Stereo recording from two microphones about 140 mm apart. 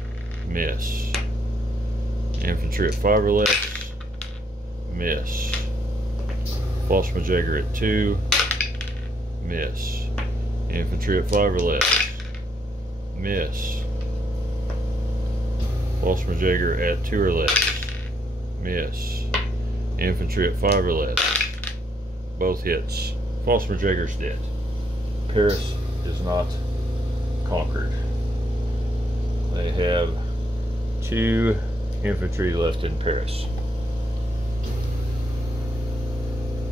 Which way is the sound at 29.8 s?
35° right (ahead or behind).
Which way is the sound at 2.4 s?
90° right.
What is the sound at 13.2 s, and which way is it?
Speech, 90° right.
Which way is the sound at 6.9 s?
90° right.